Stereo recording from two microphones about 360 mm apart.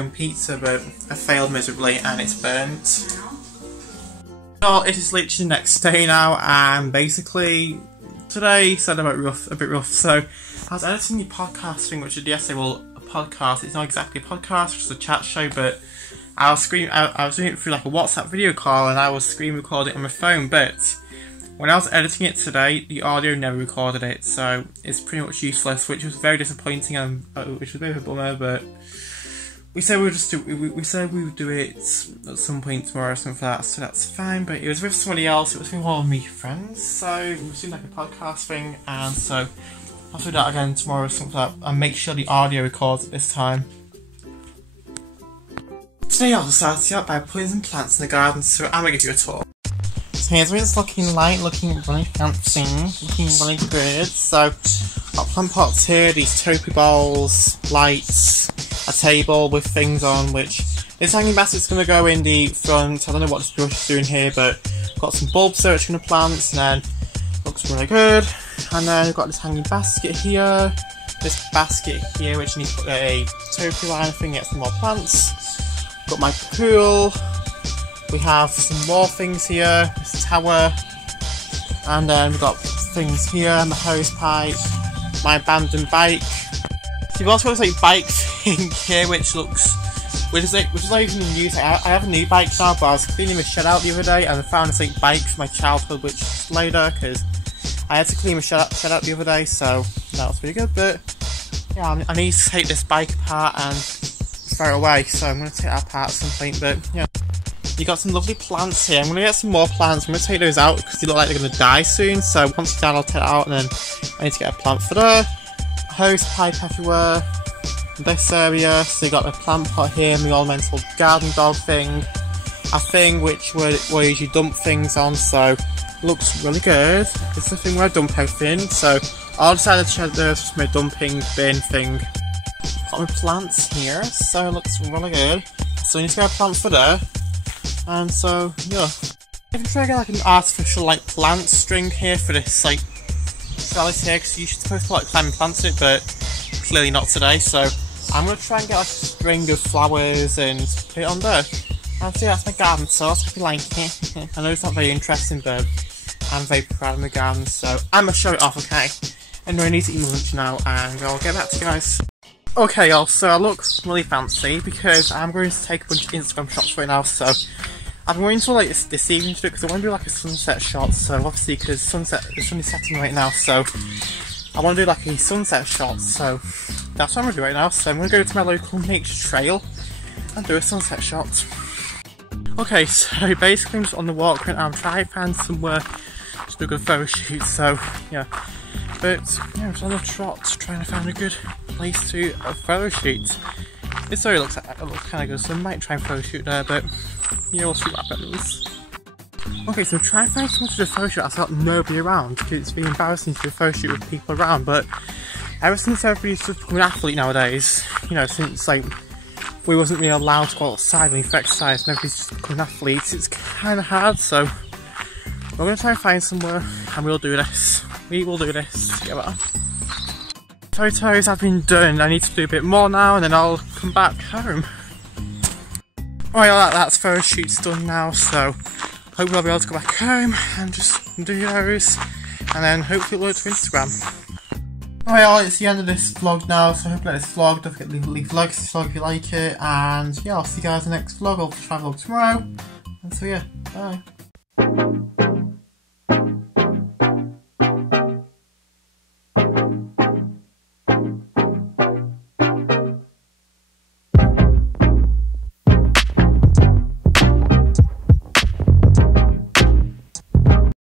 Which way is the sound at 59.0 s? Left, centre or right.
Centre.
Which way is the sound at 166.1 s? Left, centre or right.
Centre.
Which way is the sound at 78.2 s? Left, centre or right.
Centre.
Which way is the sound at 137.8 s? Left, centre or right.
Centre.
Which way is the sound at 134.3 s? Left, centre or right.
Centre.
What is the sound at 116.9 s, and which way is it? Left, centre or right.
Speech, centre.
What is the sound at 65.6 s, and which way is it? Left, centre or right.
Speech, centre.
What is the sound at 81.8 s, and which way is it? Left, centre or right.
Speech, centre.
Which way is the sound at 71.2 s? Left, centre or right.
Centre.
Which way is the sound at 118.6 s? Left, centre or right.
Centre.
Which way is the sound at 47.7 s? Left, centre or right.
Centre.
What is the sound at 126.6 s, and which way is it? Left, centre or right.
Speech, centre.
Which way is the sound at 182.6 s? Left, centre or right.
Centre.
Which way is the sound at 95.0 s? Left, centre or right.
Centre.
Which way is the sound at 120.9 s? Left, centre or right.
Centre.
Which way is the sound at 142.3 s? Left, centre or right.
Centre.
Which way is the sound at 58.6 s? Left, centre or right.
Centre.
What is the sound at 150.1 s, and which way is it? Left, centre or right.
Speech, centre.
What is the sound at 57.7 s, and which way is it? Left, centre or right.
Speech, centre.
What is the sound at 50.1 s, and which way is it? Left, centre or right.
Speech, centre.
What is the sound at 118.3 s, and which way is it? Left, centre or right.
Speech, centre.